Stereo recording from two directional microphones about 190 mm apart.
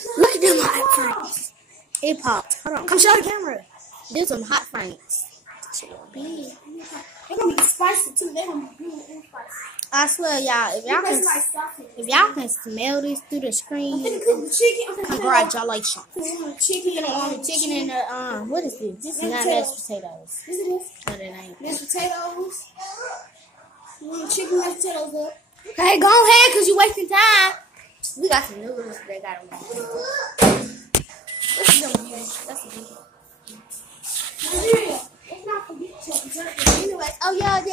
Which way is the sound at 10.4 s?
5° left (ahead or behind).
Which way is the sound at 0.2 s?
Centre (ahead or behind).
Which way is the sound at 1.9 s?
10° right (ahead or behind).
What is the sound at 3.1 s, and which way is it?
Speech, 35° right (ahead or behind).